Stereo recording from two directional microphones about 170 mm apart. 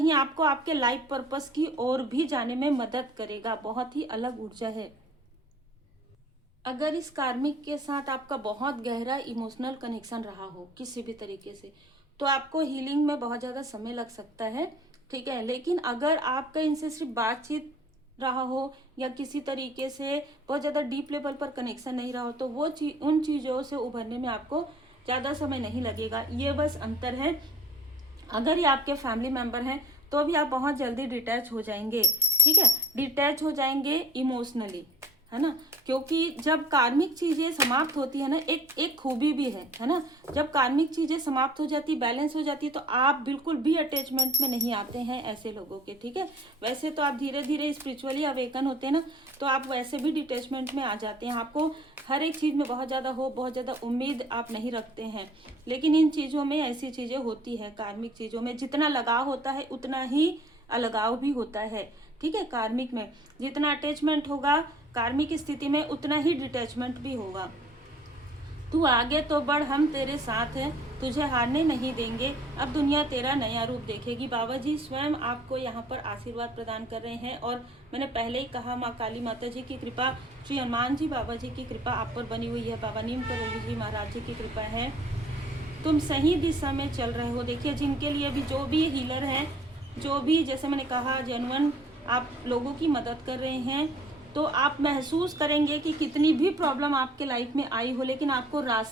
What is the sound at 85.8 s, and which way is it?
A woman's voice, 25° right (ahead or behind).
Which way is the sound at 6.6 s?
20° right (ahead or behind).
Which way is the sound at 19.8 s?
25° right (ahead or behind).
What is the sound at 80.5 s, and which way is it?
A woman's voice, 25° right (ahead or behind).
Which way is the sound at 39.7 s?
20° right (ahead or behind).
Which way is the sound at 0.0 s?
25° right (ahead or behind).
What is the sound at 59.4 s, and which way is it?
A woman's voice, 20° right (ahead or behind).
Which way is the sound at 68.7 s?
20° right (ahead or behind).